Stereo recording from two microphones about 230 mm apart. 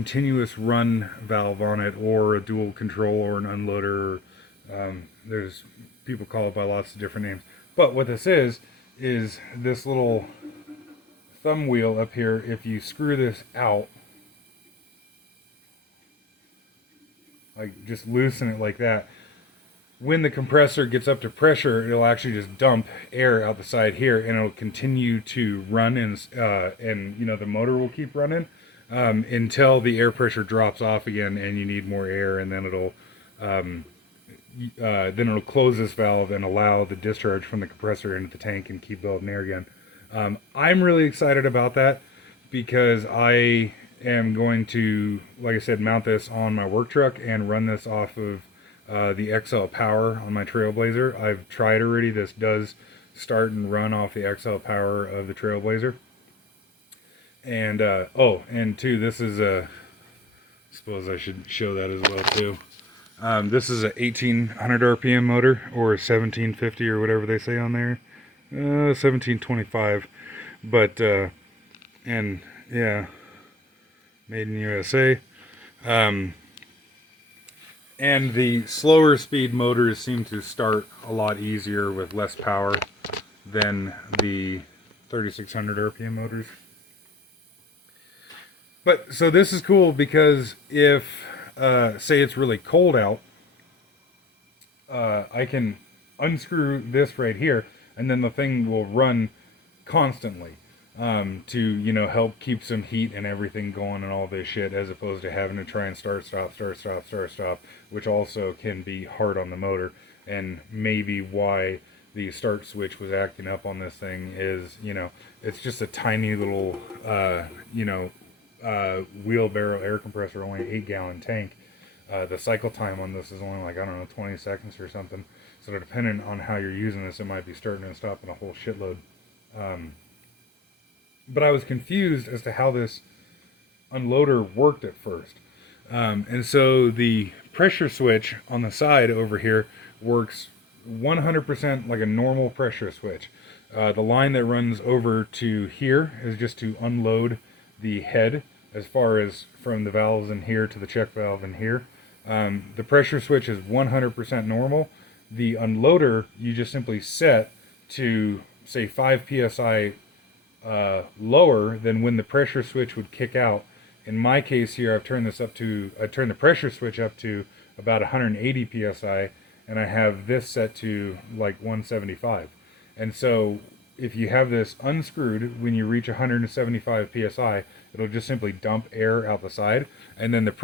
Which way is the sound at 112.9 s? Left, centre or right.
Left.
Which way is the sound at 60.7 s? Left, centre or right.
Left.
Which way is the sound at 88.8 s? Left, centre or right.
Left.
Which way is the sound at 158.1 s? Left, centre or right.
Left.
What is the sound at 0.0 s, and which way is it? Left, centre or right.
Speech, left.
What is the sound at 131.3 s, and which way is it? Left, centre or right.
Speech, left.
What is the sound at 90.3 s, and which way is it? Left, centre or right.
Speech, left.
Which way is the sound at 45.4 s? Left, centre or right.
Left.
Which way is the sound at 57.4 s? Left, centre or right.
Left.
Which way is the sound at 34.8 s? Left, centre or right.
Left.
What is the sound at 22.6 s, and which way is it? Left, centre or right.
Speech, left.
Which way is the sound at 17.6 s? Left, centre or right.
Left.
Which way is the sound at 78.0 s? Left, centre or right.
Centre.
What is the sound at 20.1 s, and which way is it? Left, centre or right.
Speech, left.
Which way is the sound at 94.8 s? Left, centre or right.
Left.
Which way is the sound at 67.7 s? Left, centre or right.
Centre.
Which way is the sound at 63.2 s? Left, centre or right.
Centre.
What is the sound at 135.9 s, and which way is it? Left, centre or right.
Speech, left.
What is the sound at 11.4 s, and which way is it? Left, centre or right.
Speech, left.